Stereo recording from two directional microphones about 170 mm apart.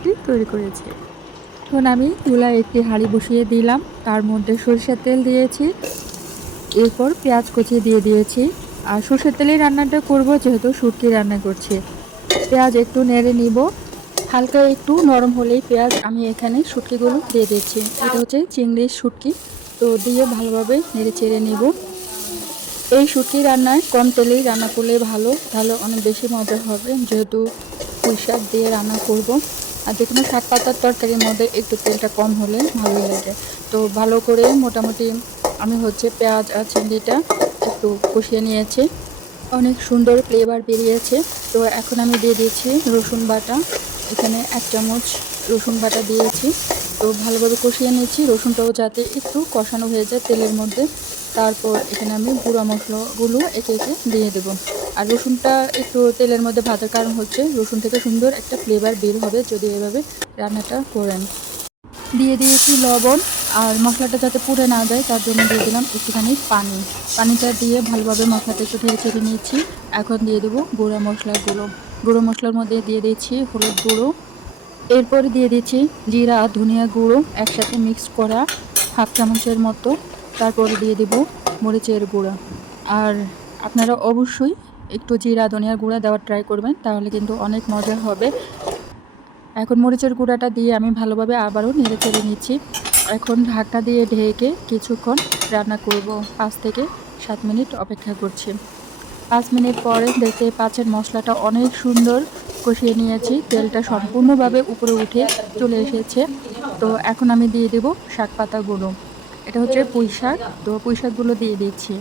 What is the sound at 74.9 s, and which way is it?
Speech, 35° right (ahead or behind).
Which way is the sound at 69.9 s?
25° right (ahead or behind).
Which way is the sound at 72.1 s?
30° right (ahead or behind).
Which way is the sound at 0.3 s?
15° right (ahead or behind).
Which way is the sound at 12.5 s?
20° right (ahead or behind).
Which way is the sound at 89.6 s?
25° right (ahead or behind).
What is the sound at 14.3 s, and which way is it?
Speech, 40° right (ahead or behind).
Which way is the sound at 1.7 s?
25° right (ahead or behind).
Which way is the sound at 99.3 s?
25° right (ahead or behind).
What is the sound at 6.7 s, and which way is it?
Speech, 20° right (ahead or behind).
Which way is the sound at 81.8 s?
30° right (ahead or behind).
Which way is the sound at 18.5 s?
35° right (ahead or behind).